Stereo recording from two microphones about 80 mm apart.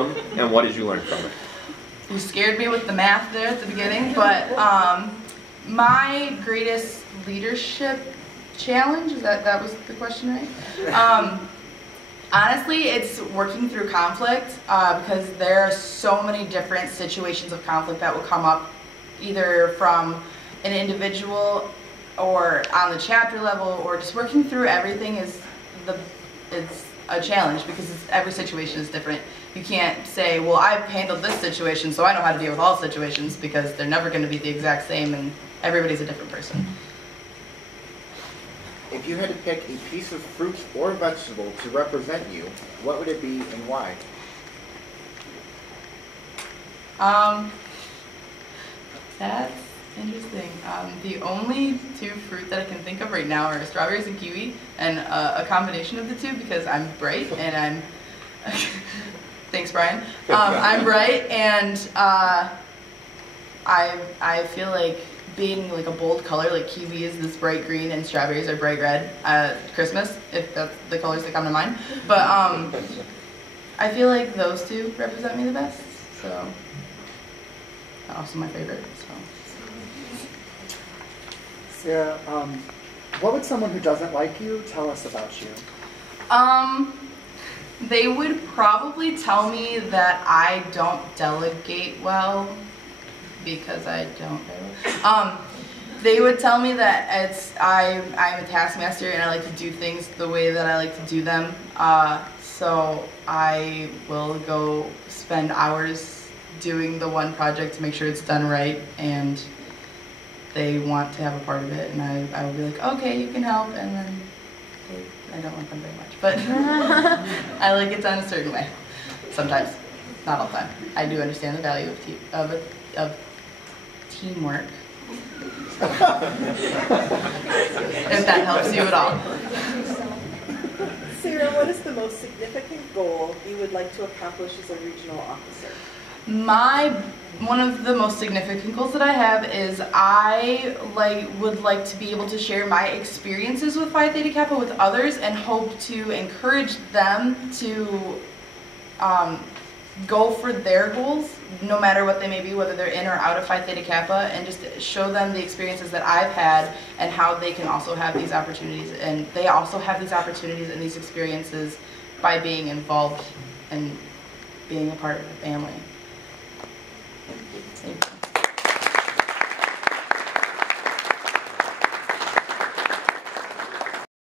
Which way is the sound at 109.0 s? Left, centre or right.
Centre.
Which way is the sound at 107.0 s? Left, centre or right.
Centre.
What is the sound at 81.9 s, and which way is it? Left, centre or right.
Speech, left.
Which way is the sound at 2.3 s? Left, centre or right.
Centre.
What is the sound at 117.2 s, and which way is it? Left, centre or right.
A woman's voice, centre.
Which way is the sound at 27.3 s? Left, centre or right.
Centre.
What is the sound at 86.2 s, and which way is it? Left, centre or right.
Speech, centre.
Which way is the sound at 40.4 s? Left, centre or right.
Left.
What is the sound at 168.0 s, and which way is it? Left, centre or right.
Clapping, left.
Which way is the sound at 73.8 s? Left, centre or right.
Centre.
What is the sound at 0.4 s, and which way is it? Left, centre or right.
A man's voice, left.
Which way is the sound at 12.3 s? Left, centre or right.
Centre.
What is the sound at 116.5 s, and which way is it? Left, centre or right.
A woman's voice, left.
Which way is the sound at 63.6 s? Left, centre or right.
Centre.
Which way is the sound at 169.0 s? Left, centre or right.
Centre.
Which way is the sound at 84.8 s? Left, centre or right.
Left.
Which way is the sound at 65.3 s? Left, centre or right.
Centre.